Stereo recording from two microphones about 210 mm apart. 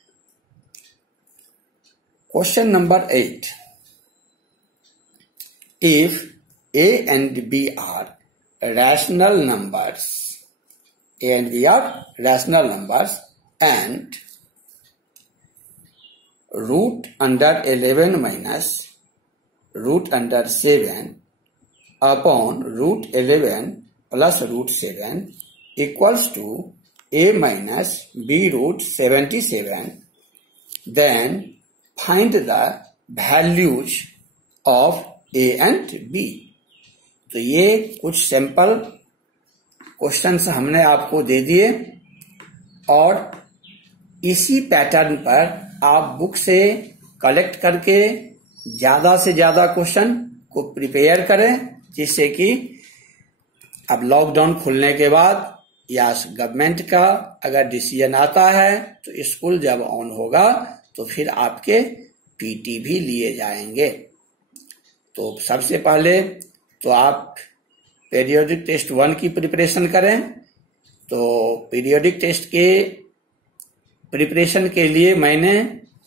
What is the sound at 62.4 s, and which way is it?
Speech, 35° right (ahead or behind).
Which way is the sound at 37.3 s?
15° right (ahead or behind).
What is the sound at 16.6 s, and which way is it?
Speech, 15° right (ahead or behind).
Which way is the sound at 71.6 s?
15° right (ahead or behind).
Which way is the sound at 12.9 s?
20° right (ahead or behind).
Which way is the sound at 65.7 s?
30° right (ahead or behind).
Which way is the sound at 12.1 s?
20° right (ahead or behind).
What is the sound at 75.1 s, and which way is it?
Speech, 30° right (ahead or behind).